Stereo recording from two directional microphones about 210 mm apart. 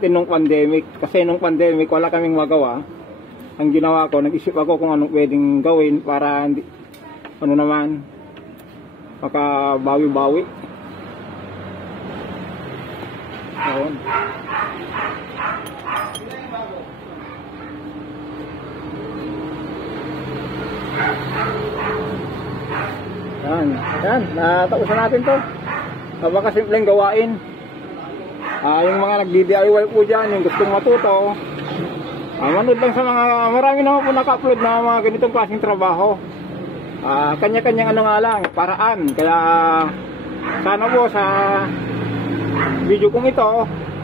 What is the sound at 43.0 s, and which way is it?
Speech, 25° left (ahead or behind).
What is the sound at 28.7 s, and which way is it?
Speech, 30° left (ahead or behind).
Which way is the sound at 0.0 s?
35° left (ahead or behind).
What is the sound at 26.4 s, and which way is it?
Speech, 20° left (ahead or behind).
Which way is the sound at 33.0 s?
35° left (ahead or behind).